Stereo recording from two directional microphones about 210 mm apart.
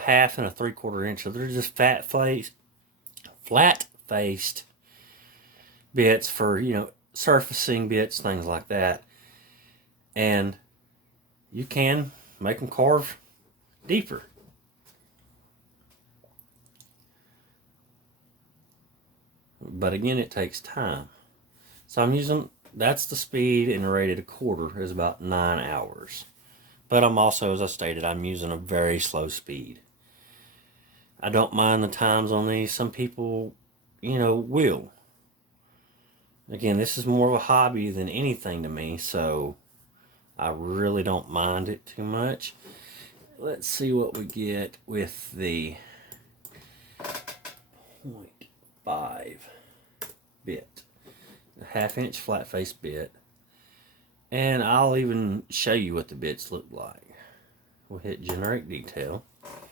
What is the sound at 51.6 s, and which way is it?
Speech, 45° right (ahead or behind).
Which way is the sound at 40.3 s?
40° right (ahead or behind).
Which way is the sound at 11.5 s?
45° right (ahead or behind).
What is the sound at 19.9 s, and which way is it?
Speech, 45° right (ahead or behind).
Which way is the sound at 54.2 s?
45° right (ahead or behind).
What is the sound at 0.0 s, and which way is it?
Speech, 40° right (ahead or behind).